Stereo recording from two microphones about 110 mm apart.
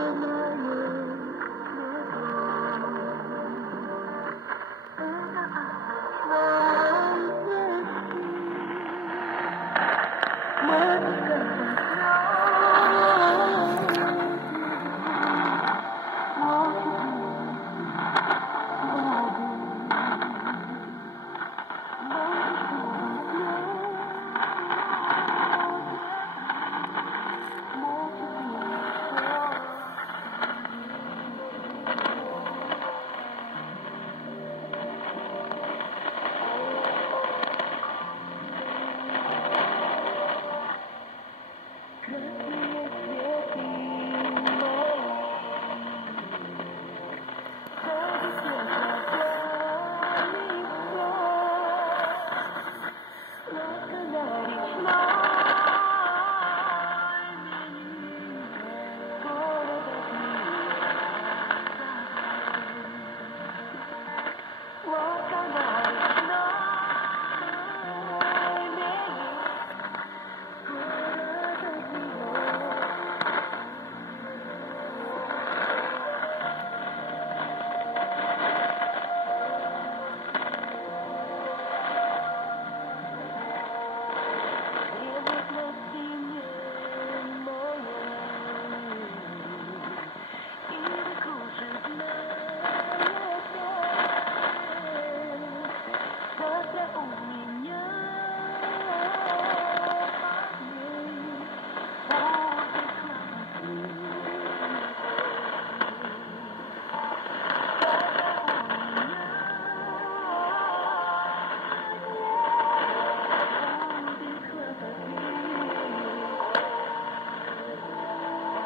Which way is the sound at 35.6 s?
85° left.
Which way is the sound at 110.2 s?
35° left (ahead or behind).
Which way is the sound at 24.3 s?
25° left (ahead or behind).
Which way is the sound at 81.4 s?
50° left (ahead or behind).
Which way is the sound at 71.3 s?
30° left (ahead or behind).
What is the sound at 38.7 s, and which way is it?
Music, 85° left.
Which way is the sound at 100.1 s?
45° left (ahead or behind).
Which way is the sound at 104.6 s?
45° left (ahead or behind).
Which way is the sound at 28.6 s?
35° left (ahead or behind).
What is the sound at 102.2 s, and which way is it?
Music, 45° left (ahead or behind).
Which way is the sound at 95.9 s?
45° left (ahead or behind).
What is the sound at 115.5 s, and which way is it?
Music, 40° left (ahead or behind).